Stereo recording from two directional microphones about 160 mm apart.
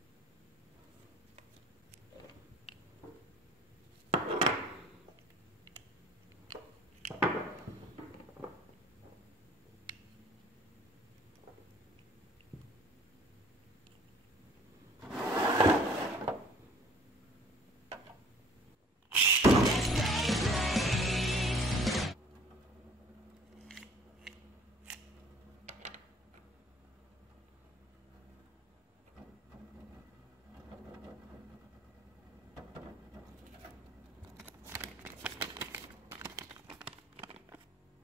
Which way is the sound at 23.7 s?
Centre (ahead or behind).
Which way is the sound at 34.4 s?
15° right (ahead or behind).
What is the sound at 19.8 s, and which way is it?
Music, centre (ahead or behind).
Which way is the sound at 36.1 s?
25° right (ahead or behind).